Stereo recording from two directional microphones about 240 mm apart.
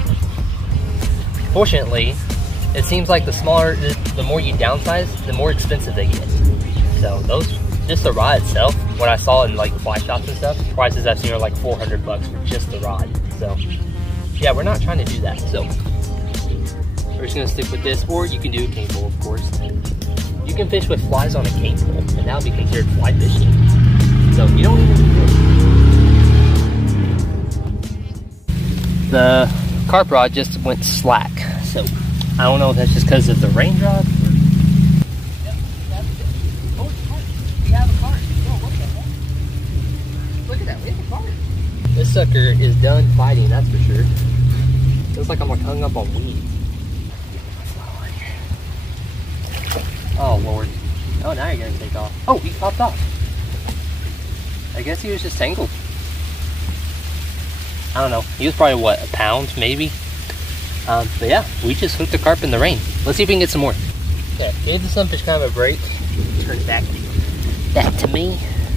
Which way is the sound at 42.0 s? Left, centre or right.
Centre.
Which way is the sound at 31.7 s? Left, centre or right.
Centre.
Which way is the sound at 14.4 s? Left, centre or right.
Centre.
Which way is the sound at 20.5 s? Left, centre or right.
Centre.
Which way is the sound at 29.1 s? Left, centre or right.
Centre.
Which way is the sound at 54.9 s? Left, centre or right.
Centre.